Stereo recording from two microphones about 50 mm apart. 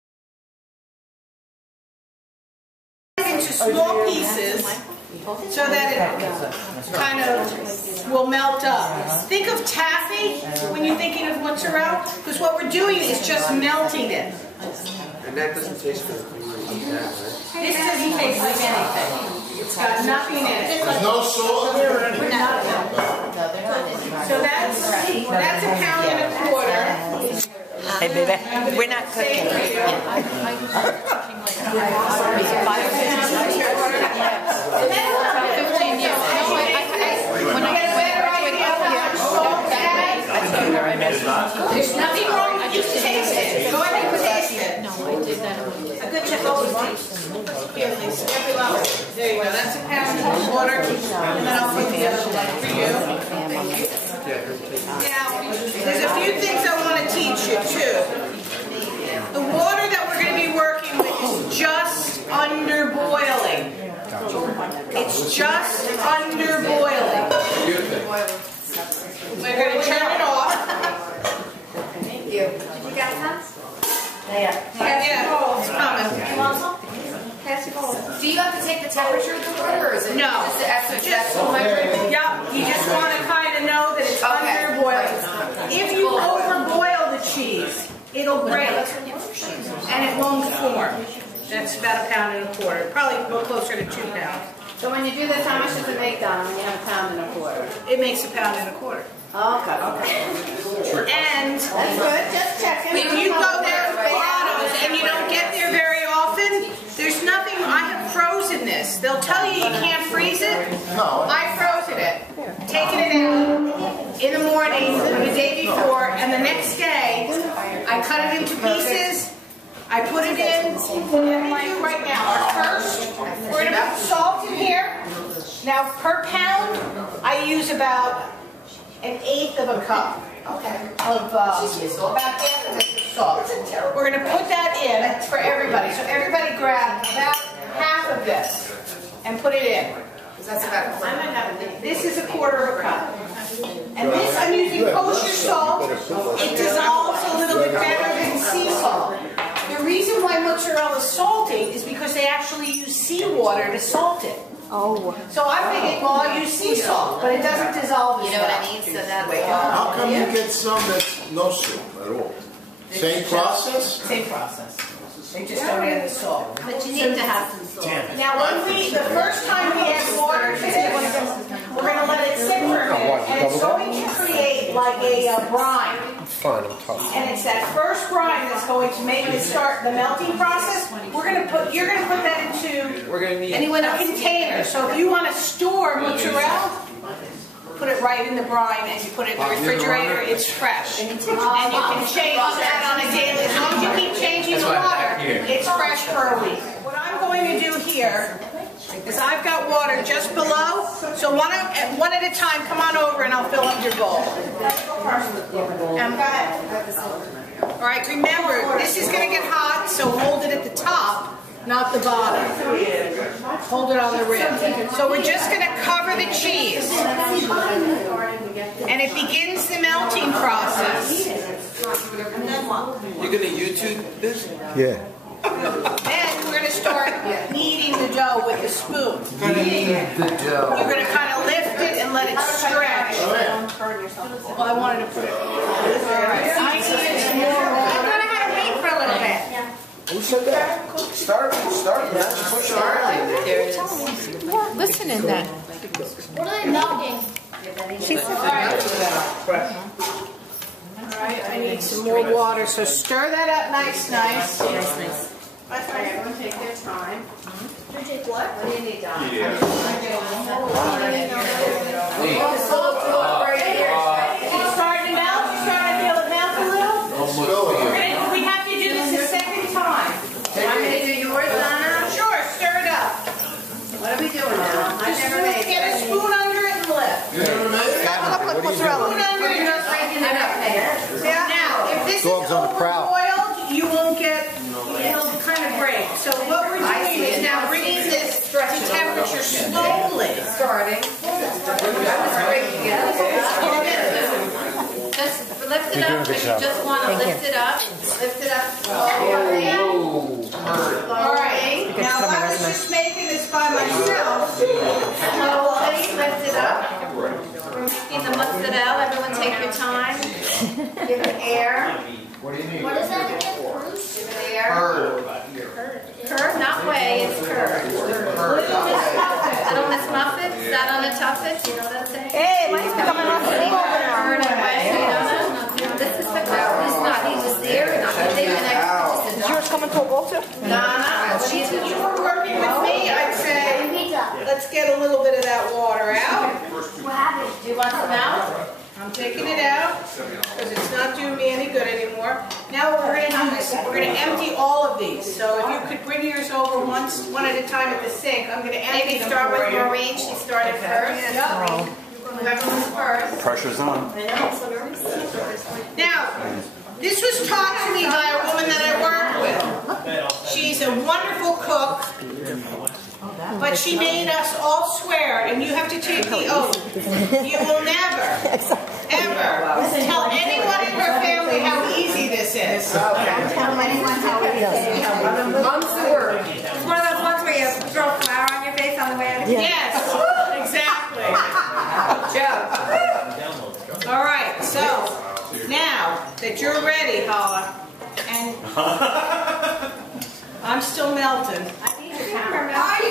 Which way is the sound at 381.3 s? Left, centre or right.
Right.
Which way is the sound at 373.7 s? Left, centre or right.
Right.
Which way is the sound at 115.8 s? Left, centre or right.
Centre.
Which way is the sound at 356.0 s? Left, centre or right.
Centre.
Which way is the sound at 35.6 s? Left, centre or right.
Centre.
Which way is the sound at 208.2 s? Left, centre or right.
Centre.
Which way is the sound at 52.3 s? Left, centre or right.
Centre.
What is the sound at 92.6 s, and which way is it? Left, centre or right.
Speech, centre.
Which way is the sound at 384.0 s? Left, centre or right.
Centre.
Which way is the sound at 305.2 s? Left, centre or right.
Centre.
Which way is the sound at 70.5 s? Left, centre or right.
Centre.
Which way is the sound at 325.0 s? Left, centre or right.
Centre.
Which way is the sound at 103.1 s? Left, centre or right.
Centre.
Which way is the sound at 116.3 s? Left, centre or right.
Centre.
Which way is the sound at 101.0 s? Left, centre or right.
Centre.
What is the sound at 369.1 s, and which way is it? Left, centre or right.
A woman's voice, centre.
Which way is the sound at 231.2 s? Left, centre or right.
Centre.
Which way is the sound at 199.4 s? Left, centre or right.
Left.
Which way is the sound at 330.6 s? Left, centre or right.
Centre.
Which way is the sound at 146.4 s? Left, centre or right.
Centre.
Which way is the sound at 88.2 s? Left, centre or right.
Left.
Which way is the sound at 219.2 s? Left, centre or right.
Centre.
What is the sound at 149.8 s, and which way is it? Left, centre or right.
A woman's voice, centre.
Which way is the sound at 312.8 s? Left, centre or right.
Centre.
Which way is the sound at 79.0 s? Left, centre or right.
Right.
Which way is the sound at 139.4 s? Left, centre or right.
Centre.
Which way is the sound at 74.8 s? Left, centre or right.
Centre.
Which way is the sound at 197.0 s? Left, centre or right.
Left.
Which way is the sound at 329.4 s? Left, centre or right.
Left.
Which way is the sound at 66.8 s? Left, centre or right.
Centre.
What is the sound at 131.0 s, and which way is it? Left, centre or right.
A child's voice, centre.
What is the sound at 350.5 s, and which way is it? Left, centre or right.
A woman's voice, centre.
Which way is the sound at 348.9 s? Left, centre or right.
Centre.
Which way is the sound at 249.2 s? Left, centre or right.
Centre.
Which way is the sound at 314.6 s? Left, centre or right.
Centre.